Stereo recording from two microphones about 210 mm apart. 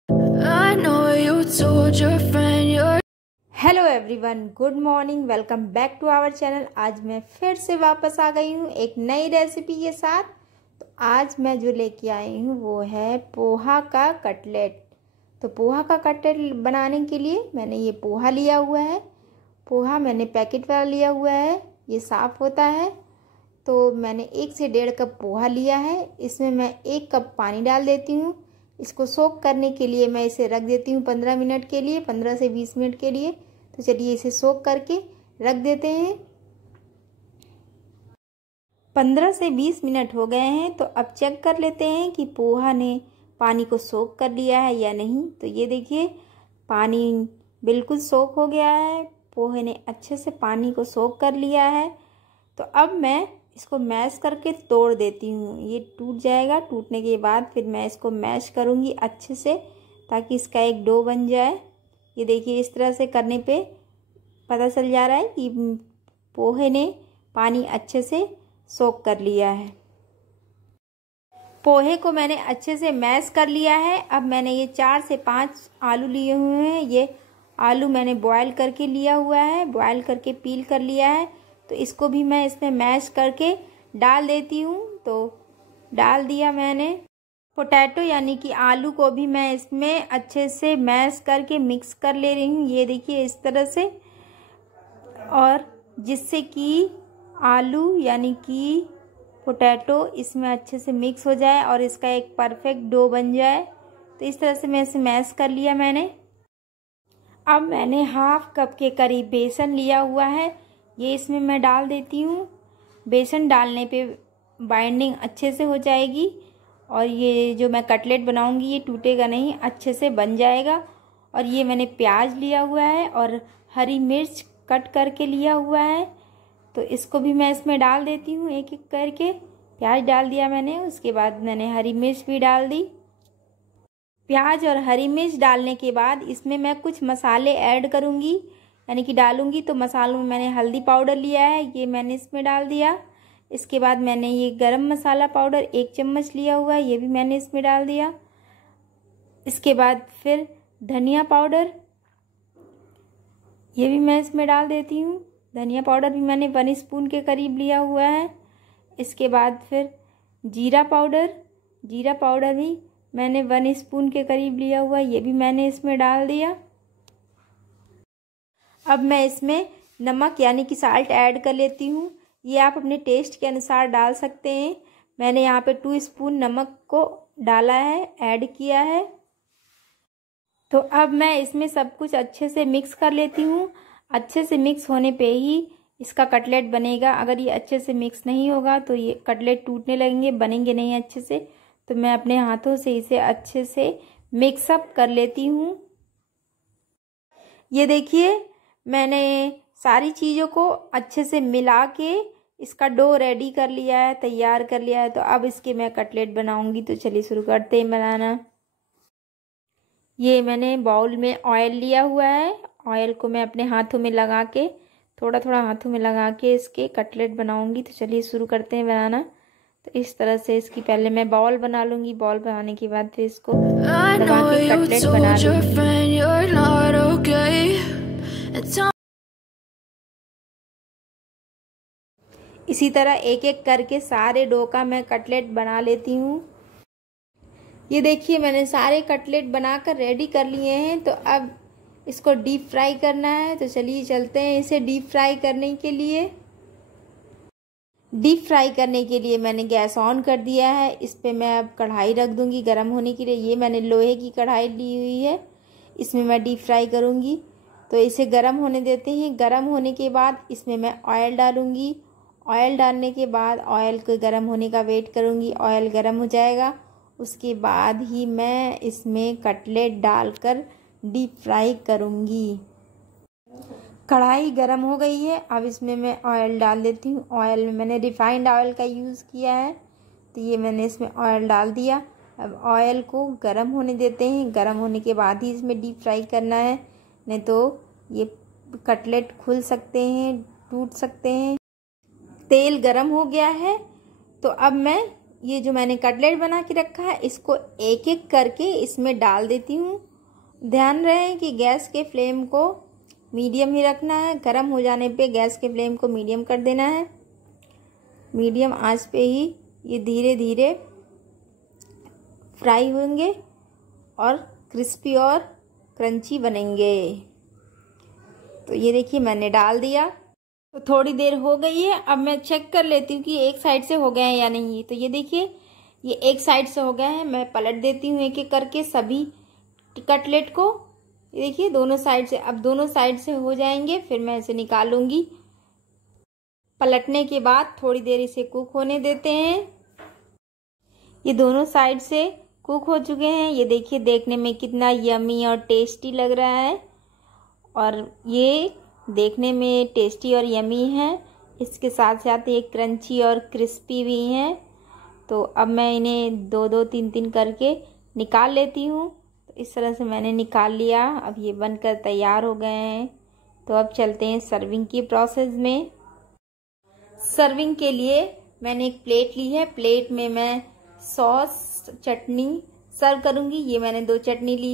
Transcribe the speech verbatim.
I know you told your friend you're hello everyone, good morning, welcome back to our channel. आज मैं फिर से वापस आ गई हूँ एक नई रेसिपी के साथ। तो आज मैं जो लेके आई हूँ वो है पोहा का कटलेट। तो पोहा का कटलेट बनाने के लिए मैंने ये पोहा लिया हुआ है। पोहा मैंने पैकेट वाला लिया हुआ है, ये साफ़ होता है। तो मैंने एक से डेढ़ कप पोहा लिया है। इसमें मैं एक कप पानी डाल देती हूँ। इसको सोक करने के लिए मैं इसे रख देती हूँ पंद्रह मिनट के लिए, पंद्रह से बीस मिनट के लिए। तो चलिए इसे सोक करके रख देते हैं। पंद्रह से बीस मिनट हो गए हैं। तो अब चेक कर लेते हैं कि पोहा ने पानी को सोक कर लिया है या नहीं। तो ये देखिए, पानी बिल्कुल सोक हो गया है। पोहे ने अच्छे से पानी को सोक कर लिया है। तो अब मैं इसको मैश करके तोड़ देती हूँ। ये टूट जाएगा। टूटने के बाद फिर मैं इसको मैश करूँगी अच्छे से, ताकि इसका एक डो बन जाए। ये देखिए, इस तरह से करने पे पता चल जा रहा है कि पोहे ने पानी अच्छे से सोक कर लिया है। पोहे को मैंने अच्छे से मैश कर लिया है। अब मैंने ये चार से पाँच आलू लिए हुए हैं। ये आलू मैंने बॉयल करके लिया हुआ है, बॉयल करके पील कर लिया है। तो इसको भी मैं इसमें मैश करके डाल देती हूँ। तो डाल दिया मैंने। पोटैटो यानी कि आलू को भी मैं इसमें अच्छे से मैश करके मिक्स कर ले रही हूँ। ये देखिए, इस तरह से, और जिससे कि आलू यानी कि पोटैटो इसमें अच्छे से मिक्स हो जाए और इसका एक परफेक्ट डो बन जाए। तो इस तरह से मैं इसे मैश कर लिया मैंने। अब मैंने हाफ कप के करीब बेसन लिया हुआ है, ये इसमें मैं डाल देती हूँ। बेसन डालने पे बाइंडिंग अच्छे से हो जाएगी और ये जो मैं कटलेट बनाऊँगी ये टूटेगा नहीं, अच्छे से बन जाएगा। और ये मैंने प्याज लिया हुआ है और हरी मिर्च कट करके लिया हुआ है। तो इसको भी मैं इसमें डाल देती हूँ एक एक करके। प्याज डाल दिया मैंने, उसके बाद मैंने हरी मिर्च भी डाल दी। प्याज और हरी मिर्च डालने के बाद इसमें मैं कुछ मसाले ऐड करूँगी, यानी कि डालूँगी। तो मसालों में मैंने हल्दी पाउडर लिया है, ये मैंने इसमें डाल दिया। इसके बाद मैंने ये गरम मसाला पाउडर एक चम्मच लिया हुआ है, ये भी मैंने इसमें डाल दिया। इसके बाद फिर धनिया पाउडर, ये भी मैं इसमें डाल देती हूँ। धनिया पाउडर भी मैंने वन स्पून के करीब लिया हुआ है। इसके बाद फिर जीरा पाउडर, जीरा पाउडर भी मैंने वन स्पून के करीब लिया हुआ है, ये भी मैंने इसमें डाल दिया। अब मैं इसमें नमक यानी कि साल्ट ऐड कर लेती हूँ। ये आप अपने टेस्ट के अनुसार डाल सकते हैं। मैंने यहाँ पे टू स्पून नमक को डाला है, ऐड किया है। तो अब मैं इसमें सब कुछ अच्छे से मिक्स कर लेती हूँ। अच्छे से मिक्स होने पे ही इसका कटलेट बनेगा। अगर ये अच्छे से मिक्स नहीं होगा तो ये कटलेट टूटने लगेंगे, बनेंगे नहीं अच्छे से। तो मैं अपने हाथों से इसे अच्छे से मिक्सअप कर लेती हूँ। ये देखिए मैंने सारी चीज़ों को अच्छे से मिला के इसका डो रेडी कर लिया है, तैयार कर लिया है। तो अब इसके मैं कटलेट बनाऊंगी। तो चलिए शुरू करते हैं बनाना। ये मैंने बाउल में ऑयल लिया हुआ है। ऑयल को मैं अपने हाथों में लगा के थोड़ा थोड़ा हाथों में लगा के इसके कटलेट बनाऊंगी। तो चलिए शुरू करते हैं बनाना। तो इस तरह से इसकी पहले मैं बॉल बना लूँगी। बॉल बनाने के बाद फिर इसको लगा के कटलेट बना लूँगी। इसी तरह एक एक करके सारे डो का मैं कटलेट बना लेती हूँ। ये देखिए मैंने सारे कटलेट बनाकर रेडी कर लिए हैं। तो अब इसको डीप फ्राई करना है। तो चलिए चलते हैं इसे डीप फ्राई करने के लिए। डीप फ्राई करने के लिए मैंने गैस ऑन कर दिया है। इस पे मैं अब कढ़ाई रख दूंगी गर्म होने के लिए। ये मैंने लोहे की कढ़ाई ली हुई है, इसमें मैं डीप फ्राई करूंगी। तो इसे गर्म होने देते हैं। गर्म होने के बाद इसमें मैं ऑयल डालूंगी। ऑयल डालने के बाद ऑयल को गर्म होने का वेट करूंगी। ऑयल गर्म हो जाएगा, उसके बाद ही मैं इसमें कटलेट डालकर डीप फ्राई करूंगी। कढ़ाई गर्म हो गई है। अब इसमें मैं ऑयल डाल देती हूँ। ऑयल में मैंने रिफाइंड ऑयल का यूज़ किया है। तो ये मैंने इसमें ऑयल डाल दिया। अब ऑयल को गर्म होने देते हैं। गर्म होने के बाद ही इसमें डीप फ्राई करना है, नहीं तो ये कटलेट खुल सकते हैं, टूट सकते हैं। तेल गरम हो गया है। तो अब मैं ये जो मैंने कटलेट बना के रखा है इसको एक एक करके इसमें डाल देती हूँ। ध्यान रहे कि गैस के फ्लेम को मीडियम ही रखना है। गरम हो जाने पे गैस के फ्लेम को मीडियम कर देना है। मीडियम आंच पे ही ये धीरे धीरे फ्राई होंगे और क्रिस्पी और क्रंची बनेंगे। तो ये देखिए मैंने डाल दिया। तो थोड़ी देर हो गई है। अब मैं चेक कर लेती हूँ कि एक साइड से हो गए हैं या नहीं। तो ये देखिए ये एक साइड से हो गए हैं। मैं पलट देती हूँ एक एक करके सभी कटलेट को। ये देखिए दोनों साइड से, अब दोनों साइड से हो जाएंगे फिर मैं इसे निकालूंगी। पलटने के बाद थोड़ी देर इसे कुक होने देते हैं। ये दोनों साइड से कुक हो चुके हैं। ये देखिए देखने में कितना यमी और टेस्टी लग रहा है, और ये देखने में टेस्टी और यमी है। इसके साथ साथ ये क्रंची और क्रिस्पी भी हैं। तो अब मैं इन्हें दो दो तीन तीन करके निकाल लेती हूँ। तो इस तरह से मैंने निकाल लिया। अब ये बनकर तैयार हो गए हैं। तो अब चलते हैं सर्विंग की प्रोसेस में। सर्विंग के लिए मैंने एक प्लेट ली है। प्लेट में मैं सॉस चटनी सर्व करूँगी। ये मैंने दो चटनी ली।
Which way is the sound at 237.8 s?
40° right (ahead or behind).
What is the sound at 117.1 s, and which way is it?
A woman's voice, 30° right (ahead or behind).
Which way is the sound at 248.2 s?
40° right (ahead or behind).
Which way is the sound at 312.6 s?
35° right (ahead or behind).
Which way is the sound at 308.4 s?
35° right (ahead or behind).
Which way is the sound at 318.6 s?
35° right (ahead or behind).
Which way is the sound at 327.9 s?
30° right (ahead or behind).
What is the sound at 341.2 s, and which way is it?
Speech, 25° right (ahead or behind).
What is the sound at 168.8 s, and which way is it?
A woman's voice, 35° right (ahead or behind).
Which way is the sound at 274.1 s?
40° right (ahead or behind).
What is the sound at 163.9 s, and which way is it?
A woman's voice, 30° right (ahead or behind).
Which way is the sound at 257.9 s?
35° right (ahead or behind).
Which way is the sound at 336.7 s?
30° right (ahead or behind).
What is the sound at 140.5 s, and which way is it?
A woman's voice, 30° right (ahead or behind).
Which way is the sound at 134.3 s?
30° right (ahead or behind).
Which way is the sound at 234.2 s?
35° right (ahead or behind).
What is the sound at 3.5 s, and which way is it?
A woman's voice, 40° right (ahead or behind).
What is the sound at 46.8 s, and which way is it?
Speech, 30° right (ahead or behind).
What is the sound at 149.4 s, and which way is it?
A woman's voice, 35° right (ahead or behind).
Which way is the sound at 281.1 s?
40° right (ahead or behind).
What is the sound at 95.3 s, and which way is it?
A woman's voice, 40° right (ahead or behind).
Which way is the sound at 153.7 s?
30° right (ahead or behind).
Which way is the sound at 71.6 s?
35° right (ahead or behind).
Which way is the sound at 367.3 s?
25° right (ahead or behind).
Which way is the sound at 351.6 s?
25° right (ahead or behind).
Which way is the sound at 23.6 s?
40° right (ahead or behind).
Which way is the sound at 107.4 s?
30° right (ahead or behind).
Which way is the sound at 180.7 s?
35° right (ahead or behind).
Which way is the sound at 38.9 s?
30° right (ahead or behind).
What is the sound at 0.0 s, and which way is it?
Music, centre (ahead or behind).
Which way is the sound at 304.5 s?
35° right (ahead or behind).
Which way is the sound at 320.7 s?
25° right (ahead or behind).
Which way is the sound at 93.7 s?
40° right (ahead or behind).